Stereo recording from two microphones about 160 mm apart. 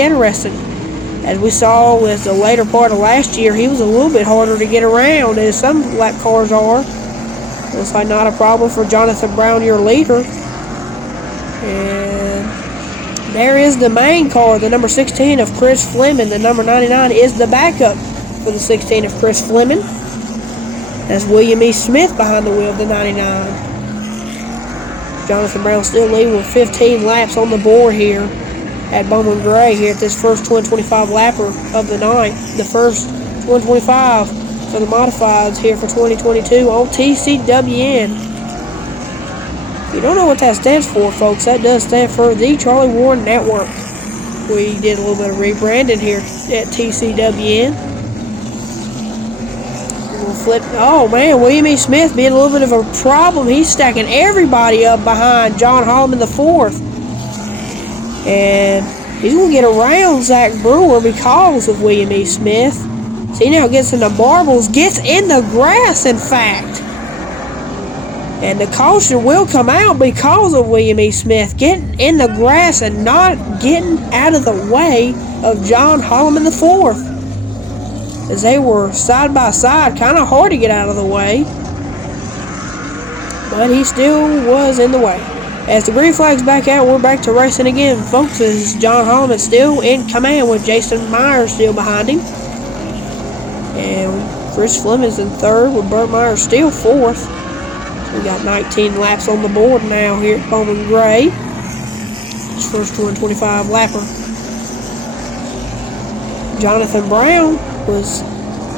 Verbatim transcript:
Interesting. As we saw with the later part of last year, he was a little bit harder to get around as some lap cars are. Looks like not a problem for Jonathan Brown, your leader. And there is the main car, the number sixteen of Chris Fleming. The number ninety-nine is the backup for the sixteen of Chris Fleming. That's William E. Smith behind the wheel of the ninety-nine. Jonathan Brown still leading with fifteen laps on the board here at Bowman Gray here at this first two twenty-five lapper of the night. The first two twenty-five for the modifieds here for twenty twenty-two on T C W N. If you don't know what that stands for, folks, that does stand for the Charlie Warren Network. We did a little bit of rebranding here at T C W N. We'll flip. Oh, man, William E. Smith being a little bit of a problem. He's stacking everybody up behind John Holloman the fourth. And he's going to get around Zach Brewer because of William E. Smith. See, now gets into marbles, gets in the grass, in fact. And the caution will come out because of William E. Smith getting in the grass and not getting out of the way of John Holloman the fourth. As they were side by side, kind of hard to get out of the way. But he still was in the way. As the green flag's back out, we're back to racing again, folks, as John Holloman still in command with Jason Myers still behind him. And Chris Fleming's in third with Burt Myers still fourth. We got nineteen laps on the board now here at Bowman Gray. This first two twenty-five lapper. Jonathan Brown was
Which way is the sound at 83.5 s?
70° left (ahead or behind).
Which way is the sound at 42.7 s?
40° left (ahead or behind).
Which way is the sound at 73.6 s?
70° left (ahead or behind).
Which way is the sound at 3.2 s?
65° left (ahead or behind).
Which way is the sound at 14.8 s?
75° left (ahead or behind).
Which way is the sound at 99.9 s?
45° left (ahead or behind).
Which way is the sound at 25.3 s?
40° left (ahead or behind).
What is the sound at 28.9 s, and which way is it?
Speech, 40° left (ahead or behind).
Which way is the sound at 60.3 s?
35° left (ahead or behind).